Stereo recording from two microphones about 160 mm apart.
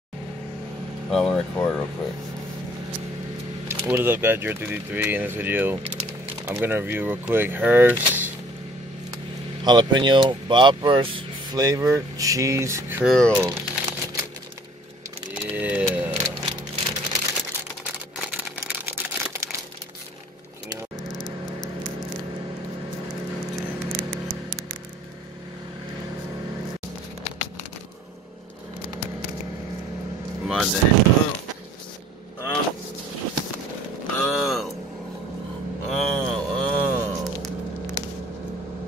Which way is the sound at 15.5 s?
10° right (ahead or behind).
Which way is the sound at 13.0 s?
5° left (ahead or behind).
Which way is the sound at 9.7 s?
25° right (ahead or behind).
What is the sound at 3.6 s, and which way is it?
Speech, 15° right (ahead or behind).